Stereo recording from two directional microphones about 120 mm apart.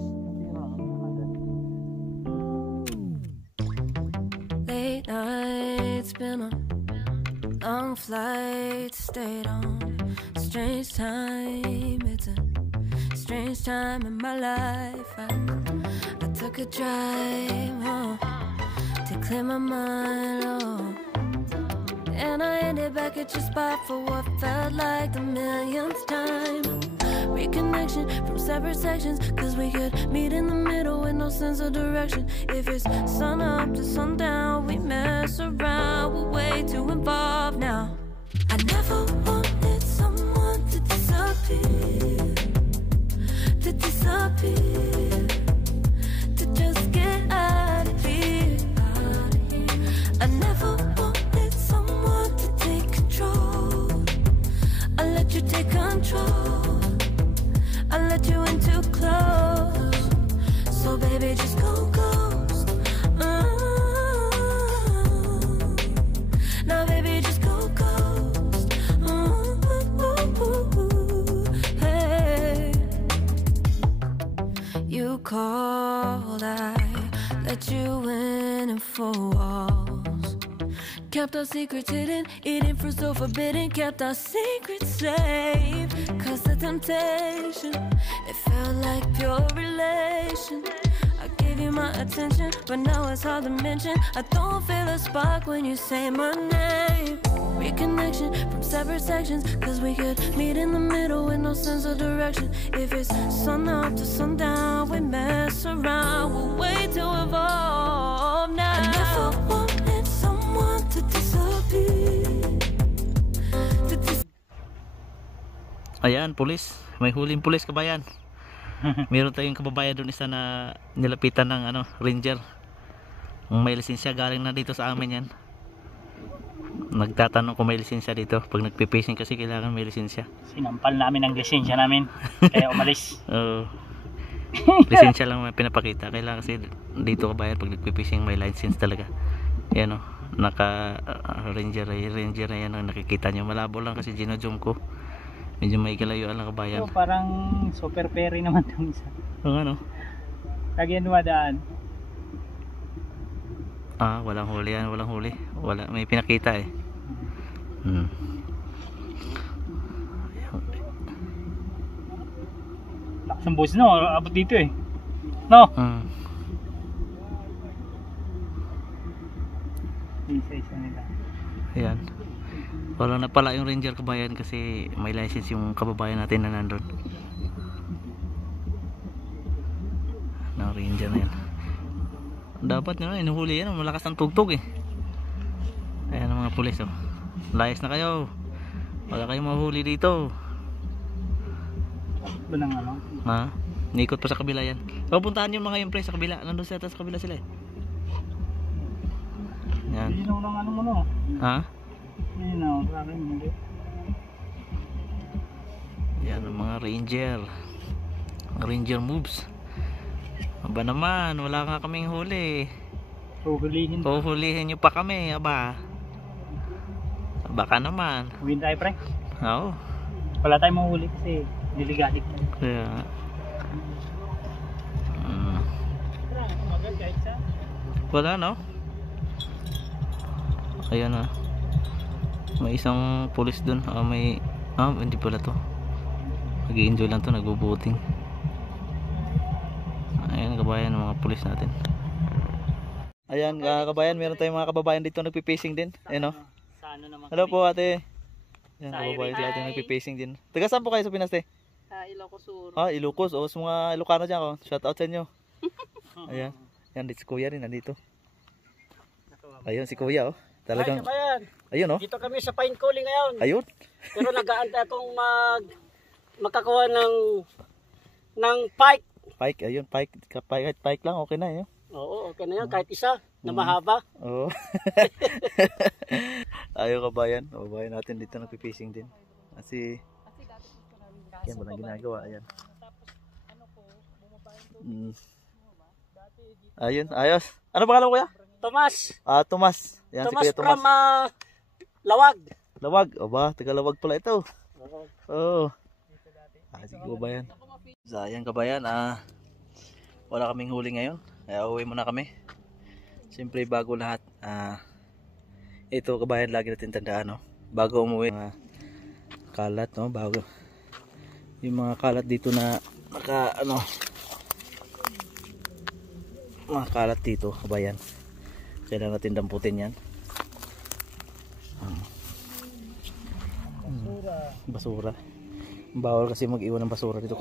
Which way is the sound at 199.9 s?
5° right (ahead or behind).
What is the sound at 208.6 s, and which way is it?
Speech, 5° right (ahead or behind).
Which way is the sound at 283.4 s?
20° left (ahead or behind).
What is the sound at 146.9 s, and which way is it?
Speech, 10° left (ahead or behind).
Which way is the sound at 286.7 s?
10° left (ahead or behind).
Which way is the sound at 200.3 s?
15° right (ahead or behind).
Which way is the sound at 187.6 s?
10° right (ahead or behind).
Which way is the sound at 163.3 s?
5° left (ahead or behind).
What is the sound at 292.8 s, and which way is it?
Speech, 15° left (ahead or behind).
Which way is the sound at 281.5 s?
20° left (ahead or behind).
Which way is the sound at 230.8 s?
5° right (ahead or behind).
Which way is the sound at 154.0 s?
5° right (ahead or behind).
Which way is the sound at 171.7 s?
10° right (ahead or behind).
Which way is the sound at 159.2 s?
5° right (ahead or behind).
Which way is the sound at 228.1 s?
5° right (ahead or behind).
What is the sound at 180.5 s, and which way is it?
Speech, 5° right (ahead or behind).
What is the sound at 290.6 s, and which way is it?
Speech, 15° right (ahead or behind).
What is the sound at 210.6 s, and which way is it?
A man's voice, 5° right (ahead or behind).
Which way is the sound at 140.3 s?
10° right (ahead or behind).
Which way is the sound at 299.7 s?
Centre (ahead or behind).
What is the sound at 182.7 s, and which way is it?
A man's voice, centre (ahead or behind).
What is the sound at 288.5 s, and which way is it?
Speech, 10° right (ahead or behind).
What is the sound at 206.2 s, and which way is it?
A man's voice, 5° right (ahead or behind).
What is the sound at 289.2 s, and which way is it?
Speech, 20° left (ahead or behind).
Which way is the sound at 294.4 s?
25° right (ahead or behind).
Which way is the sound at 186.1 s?
5° right (ahead or behind).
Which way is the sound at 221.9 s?
35° right (ahead or behind).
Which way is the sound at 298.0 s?
Centre (ahead or behind).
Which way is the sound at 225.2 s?
5° right (ahead or behind).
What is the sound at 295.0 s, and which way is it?
Speech, 20° left (ahead or behind).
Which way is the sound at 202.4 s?
20° right (ahead or behind).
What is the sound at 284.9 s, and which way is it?
Speech, 15° left (ahead or behind).